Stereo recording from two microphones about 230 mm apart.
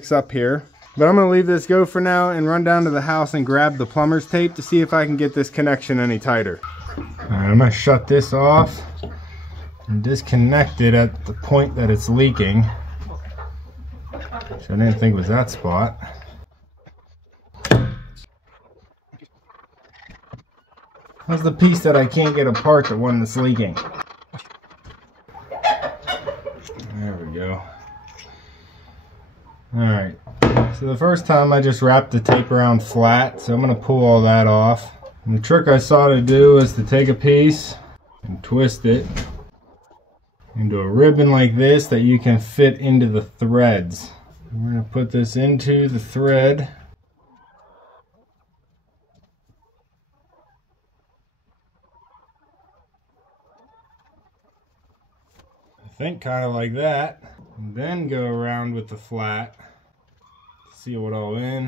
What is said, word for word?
up here. But I'm going to leave this go for now and run down to the house and grab the plumber's tape to see if I can get this connection any tighter. Alright, I'm going to shut this off and disconnect it at the point that it's leaking, which I didn't think was that spot. That's the piece that I can't get apart, the one that's leaking. There we go. Alright, so the first time I just wrapped the tape around flat, so I'm going to pull all that off. And the trick I saw to do is to take a piece and twist it into a ribbon like this that you can fit into the threads. We're going to put this into the thread. I think kind of like that. And then go around with the flat. Seal it all in.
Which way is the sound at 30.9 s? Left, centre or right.
Centre.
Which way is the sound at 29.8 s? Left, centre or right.
Right.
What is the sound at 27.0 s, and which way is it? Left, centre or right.
Typing, right.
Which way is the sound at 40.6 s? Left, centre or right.
Right.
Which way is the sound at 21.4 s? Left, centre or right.
Centre.